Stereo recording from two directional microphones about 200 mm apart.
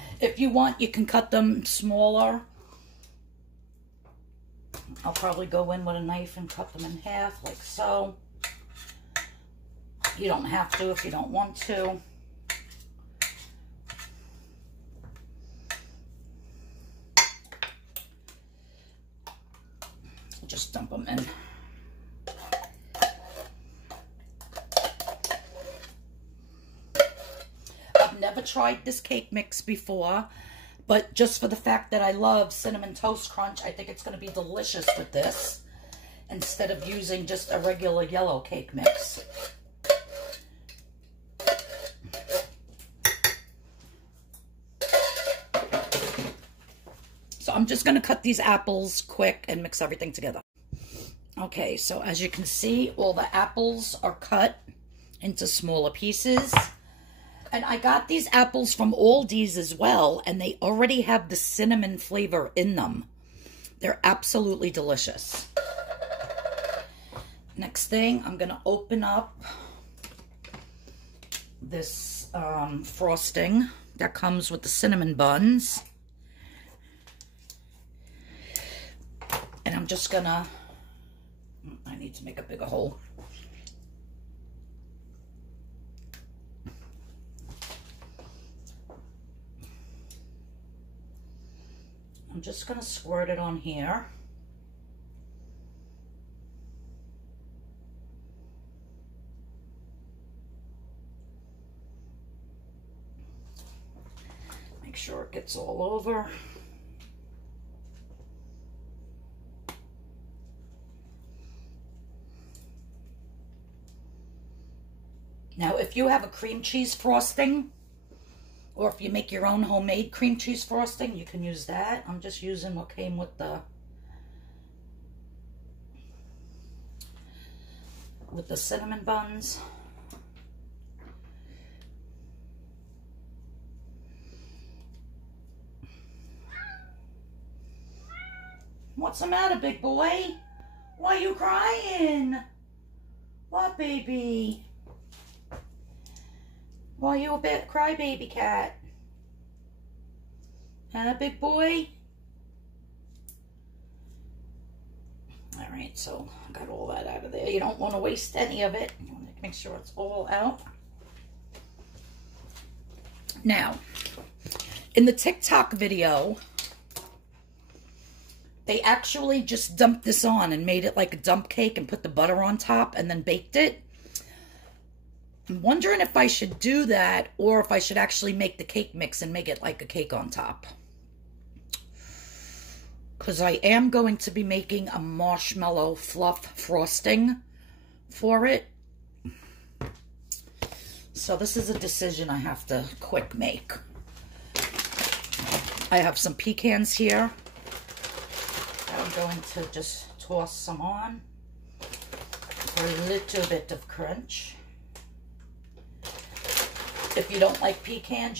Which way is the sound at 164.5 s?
45° right (ahead or behind).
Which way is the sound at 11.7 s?
45° right (ahead or behind).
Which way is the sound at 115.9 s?
45° right (ahead or behind).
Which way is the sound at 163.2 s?
55° right (ahead or behind).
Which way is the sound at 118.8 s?
55° right (ahead or behind).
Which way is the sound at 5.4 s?
40° right (ahead or behind).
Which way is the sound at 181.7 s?
50° right (ahead or behind).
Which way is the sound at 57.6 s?
55° right (ahead or behind).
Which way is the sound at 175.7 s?
55° right (ahead or behind).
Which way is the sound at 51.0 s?
30° right (ahead or behind).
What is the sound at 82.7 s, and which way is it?
Speech, 55° right (ahead or behind).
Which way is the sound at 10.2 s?
35° right (ahead or behind).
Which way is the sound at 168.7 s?
50° right (ahead or behind).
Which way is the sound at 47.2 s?
50° right (ahead or behind).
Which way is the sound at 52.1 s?
50° right (ahead or behind).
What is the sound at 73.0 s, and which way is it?
Speech, 60° right (ahead or behind).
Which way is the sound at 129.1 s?
45° right (ahead or behind).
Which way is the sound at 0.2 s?
45° right (ahead or behind).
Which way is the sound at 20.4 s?
50° right (ahead or behind).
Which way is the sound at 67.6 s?
55° right (ahead or behind).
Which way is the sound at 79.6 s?
55° right (ahead or behind).